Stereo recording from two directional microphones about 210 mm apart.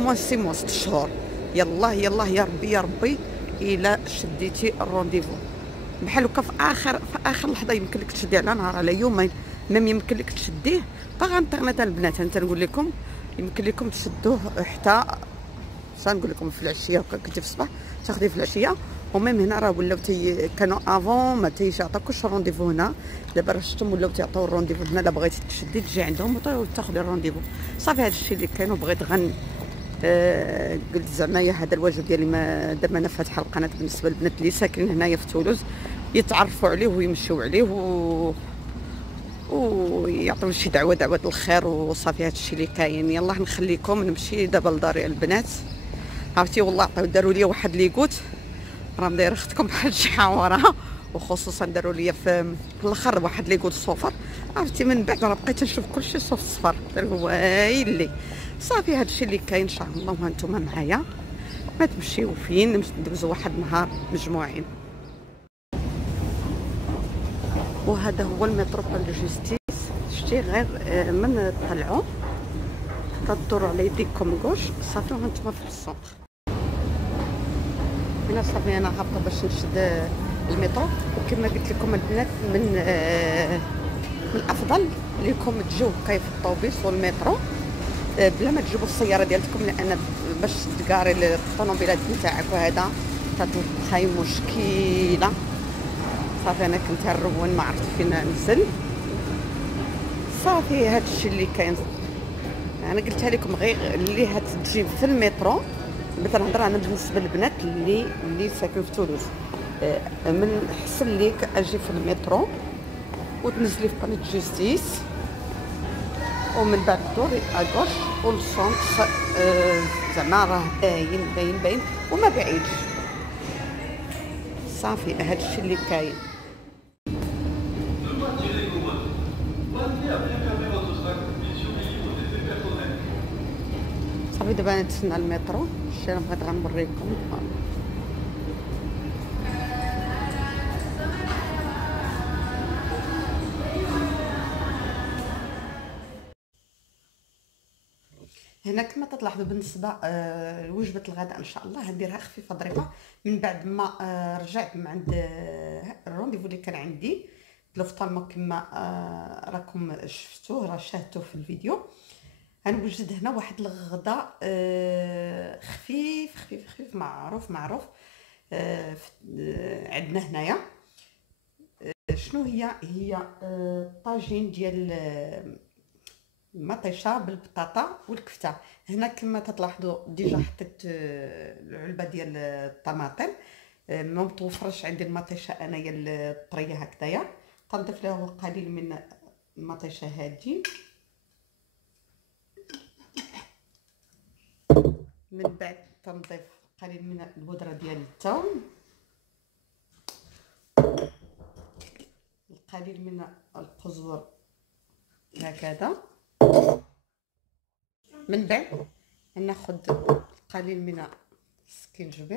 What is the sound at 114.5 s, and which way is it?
Speech, centre (ahead or behind).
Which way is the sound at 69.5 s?
5° right (ahead or behind).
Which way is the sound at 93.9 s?
Centre (ahead or behind).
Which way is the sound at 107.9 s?
10° right (ahead or behind).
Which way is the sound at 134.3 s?
Centre (ahead or behind).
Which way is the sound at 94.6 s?
Centre (ahead or behind).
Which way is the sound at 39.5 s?
5° right (ahead or behind).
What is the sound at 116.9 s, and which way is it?
Speech, 5° right (ahead or behind).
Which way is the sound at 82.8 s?
Centre (ahead or behind).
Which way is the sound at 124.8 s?
Centre (ahead or behind).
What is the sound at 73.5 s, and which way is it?
Speech, 10° right (ahead or behind).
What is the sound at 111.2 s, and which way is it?
Speech, 5° right (ahead or behind).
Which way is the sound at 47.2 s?
Centre (ahead or behind).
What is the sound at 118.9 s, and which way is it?
Speech, centre (ahead or behind).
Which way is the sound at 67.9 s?
5° right (ahead or behind).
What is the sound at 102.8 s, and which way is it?
Speech, 5° right (ahead or behind).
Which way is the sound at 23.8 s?
20° right (ahead or behind).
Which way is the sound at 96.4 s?
5° right (ahead or behind).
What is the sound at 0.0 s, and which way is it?
Speech, centre (ahead or behind).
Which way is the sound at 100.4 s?
10° right (ahead or behind).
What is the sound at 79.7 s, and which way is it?
Speech, centre (ahead or behind).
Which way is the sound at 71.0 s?
5° right (ahead or behind).